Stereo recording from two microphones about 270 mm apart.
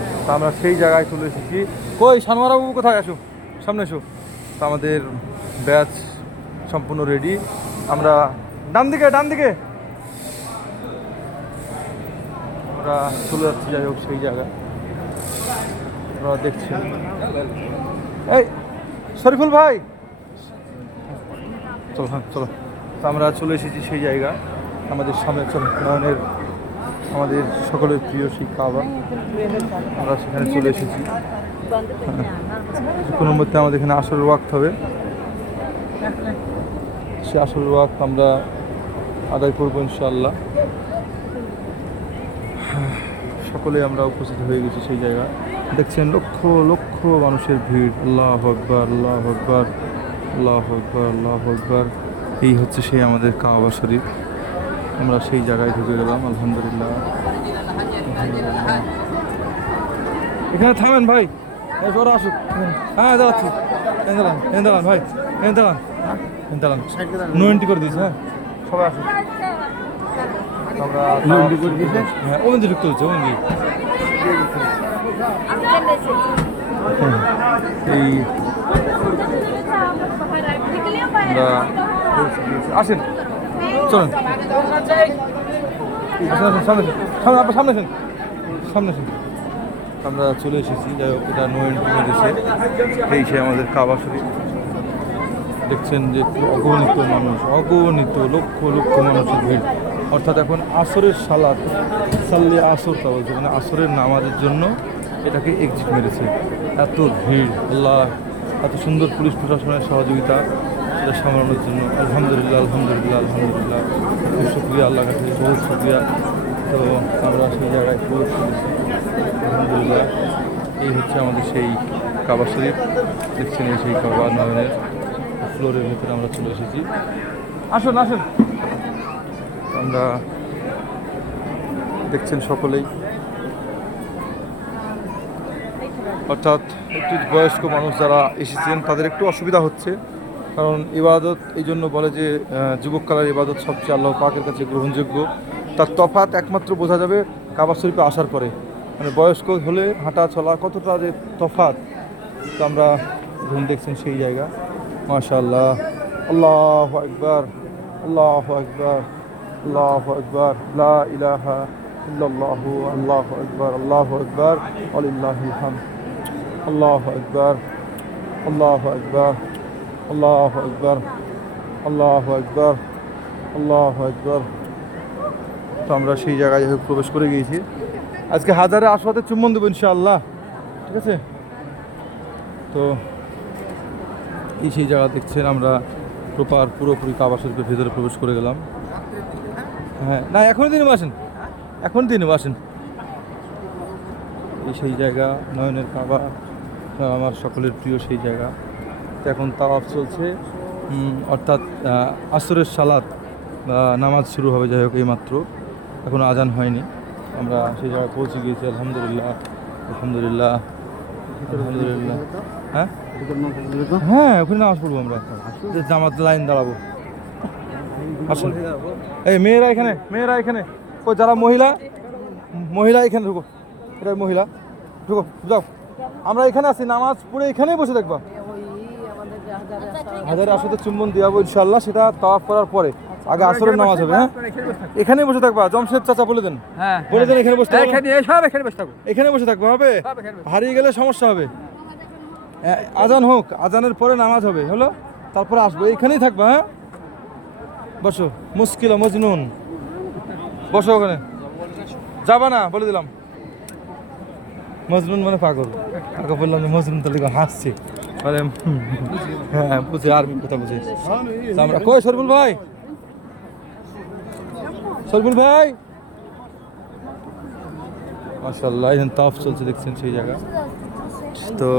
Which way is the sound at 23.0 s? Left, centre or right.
Centre.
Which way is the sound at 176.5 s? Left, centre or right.
Centre.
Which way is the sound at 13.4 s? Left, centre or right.
Centre.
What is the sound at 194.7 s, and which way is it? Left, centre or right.
Speech, right.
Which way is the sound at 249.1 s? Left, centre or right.
Right.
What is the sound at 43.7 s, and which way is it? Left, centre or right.
Speech, centre.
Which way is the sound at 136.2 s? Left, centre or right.
Centre.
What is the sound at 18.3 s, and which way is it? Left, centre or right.
Speech, centre.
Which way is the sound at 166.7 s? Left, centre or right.
Centre.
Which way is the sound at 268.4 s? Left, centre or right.
Centre.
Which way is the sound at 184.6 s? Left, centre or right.
Right.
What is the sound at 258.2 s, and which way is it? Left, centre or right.
A man's voice, centre.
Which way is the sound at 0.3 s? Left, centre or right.
Centre.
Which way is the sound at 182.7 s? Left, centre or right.
Right.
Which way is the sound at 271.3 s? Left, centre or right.
Centre.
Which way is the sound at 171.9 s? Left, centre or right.
Centre.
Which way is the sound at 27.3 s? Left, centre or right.
Centre.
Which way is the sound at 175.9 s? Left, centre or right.
Centre.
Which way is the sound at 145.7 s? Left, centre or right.
Centre.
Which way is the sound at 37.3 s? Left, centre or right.
Right.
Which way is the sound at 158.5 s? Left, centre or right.
Centre.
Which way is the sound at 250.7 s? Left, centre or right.
Right.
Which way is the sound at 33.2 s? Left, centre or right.
Centre.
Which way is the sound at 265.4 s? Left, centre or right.
Right.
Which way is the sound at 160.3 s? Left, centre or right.
Centre.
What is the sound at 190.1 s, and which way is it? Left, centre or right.
Speech, right.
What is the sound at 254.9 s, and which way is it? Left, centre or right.
A man's voice, right.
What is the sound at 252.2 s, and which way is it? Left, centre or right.
A man's voice, right.